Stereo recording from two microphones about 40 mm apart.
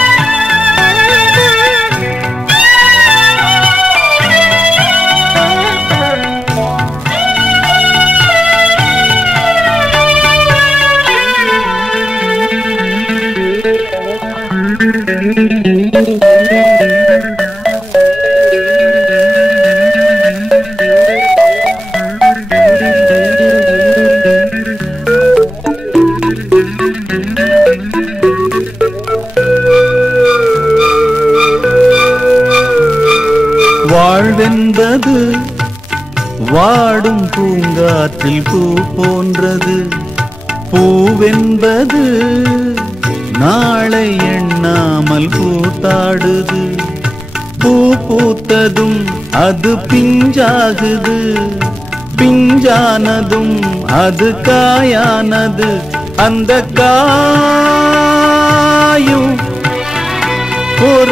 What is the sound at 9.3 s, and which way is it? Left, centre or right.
Music, centre.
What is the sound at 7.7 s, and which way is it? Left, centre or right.
Music, right.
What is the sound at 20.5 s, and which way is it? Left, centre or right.
Music, centre.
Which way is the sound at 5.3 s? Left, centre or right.
Centre.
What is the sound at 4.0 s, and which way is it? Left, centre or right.
Music, centre.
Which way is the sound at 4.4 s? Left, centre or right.
Right.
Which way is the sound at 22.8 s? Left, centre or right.
Centre.